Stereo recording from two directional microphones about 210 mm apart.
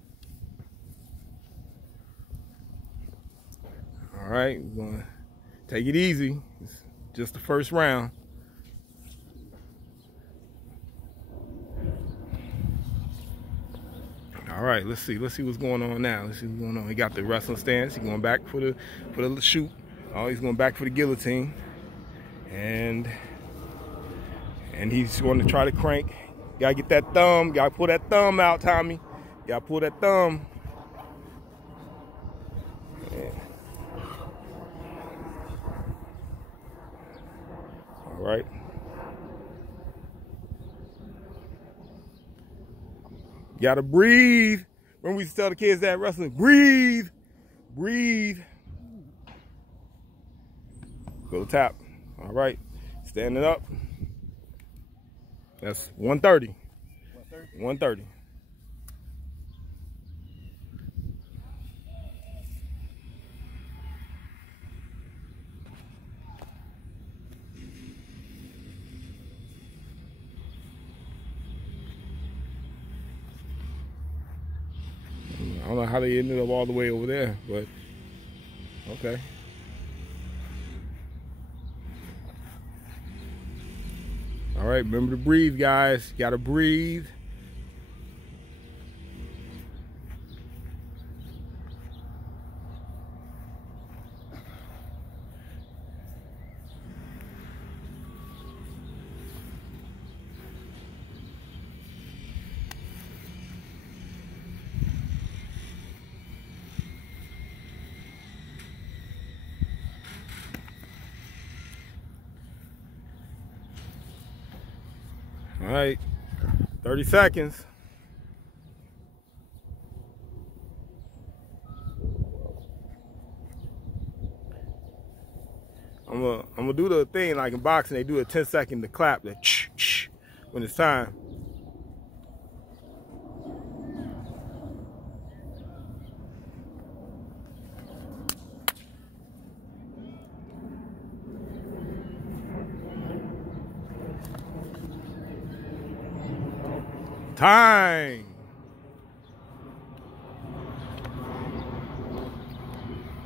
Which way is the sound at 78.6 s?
40° right (ahead or behind).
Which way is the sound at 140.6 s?
40° left (ahead or behind).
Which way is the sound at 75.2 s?
40° right (ahead or behind).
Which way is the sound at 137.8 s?
25° left (ahead or behind).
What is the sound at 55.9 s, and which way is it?
Speech, 5° right (ahead or behind).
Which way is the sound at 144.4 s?
40° left (ahead or behind).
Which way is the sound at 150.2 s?
20° left (ahead or behind).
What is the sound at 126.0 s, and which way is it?
Speech, 5° left (ahead or behind).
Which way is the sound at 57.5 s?
5° right (ahead or behind).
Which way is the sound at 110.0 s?
55° right (ahead or behind).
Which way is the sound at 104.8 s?
55° right (ahead or behind).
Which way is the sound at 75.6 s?
20° right (ahead or behind).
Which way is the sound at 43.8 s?
10° right (ahead or behind).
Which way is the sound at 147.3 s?
Centre (ahead or behind).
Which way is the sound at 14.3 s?
Centre (ahead or behind).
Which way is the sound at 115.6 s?
5° right (ahead or behind).